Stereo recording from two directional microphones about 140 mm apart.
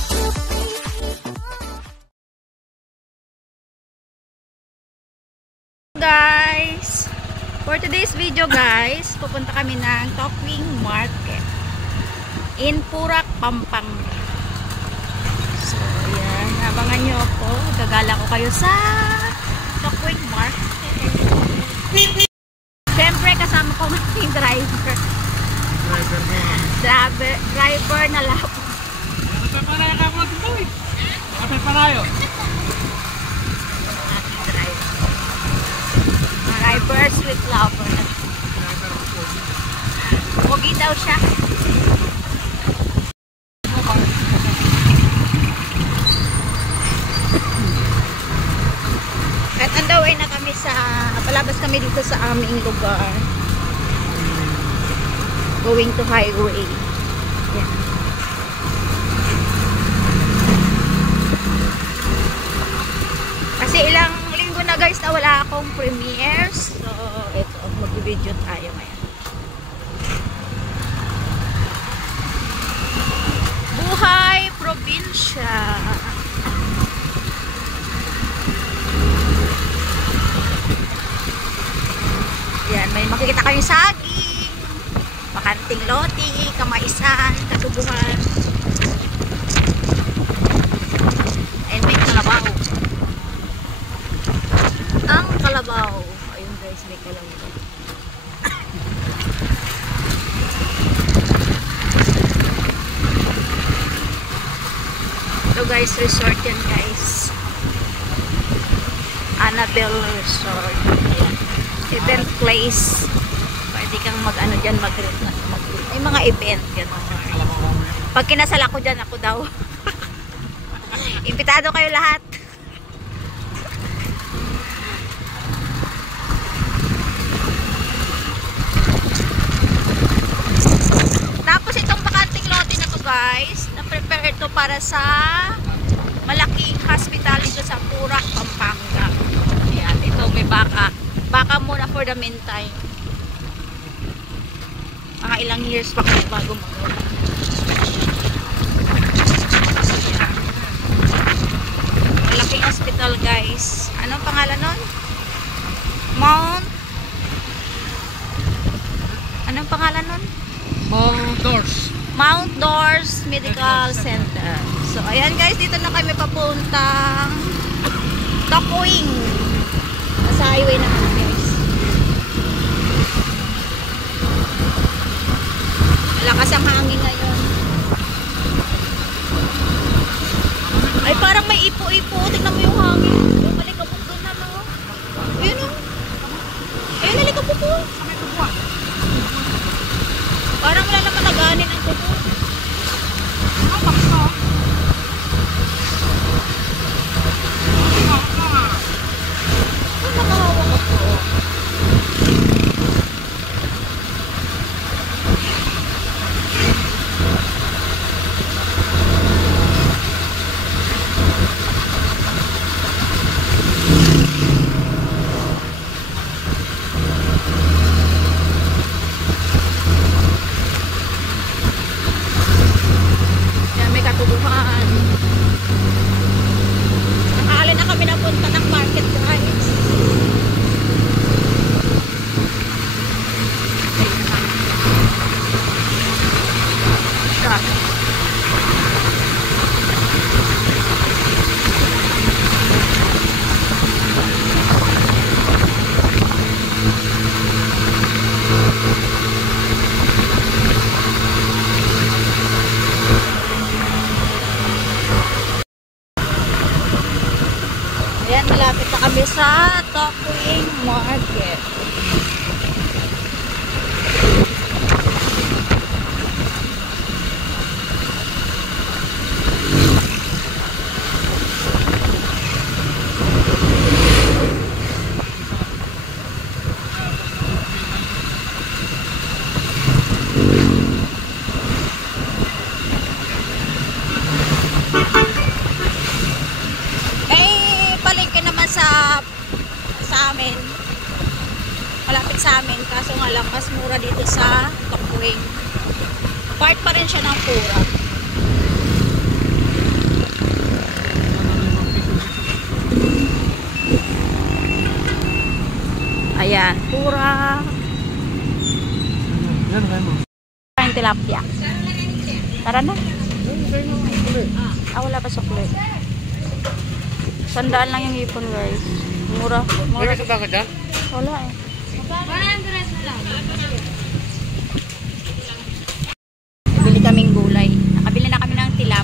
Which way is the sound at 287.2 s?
35° right (ahead or behind).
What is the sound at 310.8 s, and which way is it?
Speech, 10° right (ahead or behind).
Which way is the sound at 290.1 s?
40° right (ahead or behind).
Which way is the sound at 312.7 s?
5° right (ahead or behind).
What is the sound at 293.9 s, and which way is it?
Speech, 45° right (ahead or behind).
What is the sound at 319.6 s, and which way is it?
Speech, 10° left (ahead or behind).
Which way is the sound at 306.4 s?
20° right (ahead or behind).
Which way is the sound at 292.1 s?
40° right (ahead or behind).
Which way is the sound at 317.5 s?
5° right (ahead or behind).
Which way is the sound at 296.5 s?
45° right (ahead or behind).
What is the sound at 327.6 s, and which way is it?
Vehicle, 15° left (ahead or behind).